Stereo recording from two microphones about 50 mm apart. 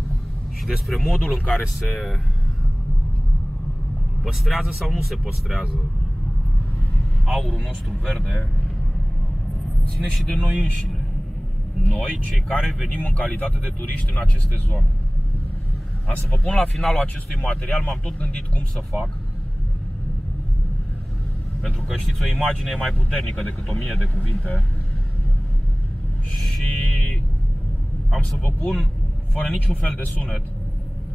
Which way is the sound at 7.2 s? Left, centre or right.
Centre.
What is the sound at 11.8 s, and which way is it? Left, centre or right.
Speech, left.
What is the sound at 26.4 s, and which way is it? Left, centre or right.
Music, centre.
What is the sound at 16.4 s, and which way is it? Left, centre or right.
Speech, centre.